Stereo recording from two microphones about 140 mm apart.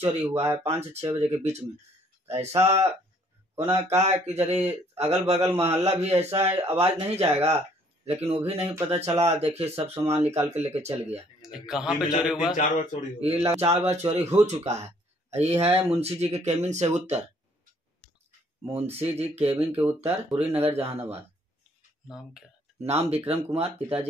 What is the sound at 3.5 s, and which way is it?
A man's voice, 50° right (ahead or behind).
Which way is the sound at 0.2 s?
20° right (ahead or behind).